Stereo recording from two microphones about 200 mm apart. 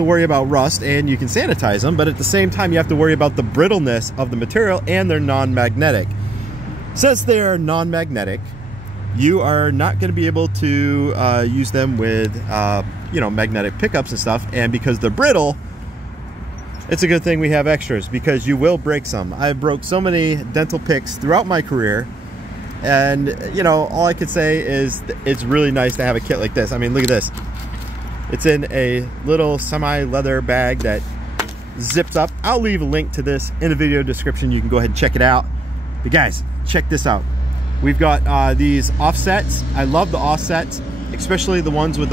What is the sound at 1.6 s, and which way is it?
Speech, 25° right (ahead or behind).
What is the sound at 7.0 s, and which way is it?
Speech, 40° right (ahead or behind).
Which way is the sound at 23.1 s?
15° right (ahead or behind).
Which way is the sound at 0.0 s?
10° right (ahead or behind).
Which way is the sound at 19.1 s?
25° right (ahead or behind).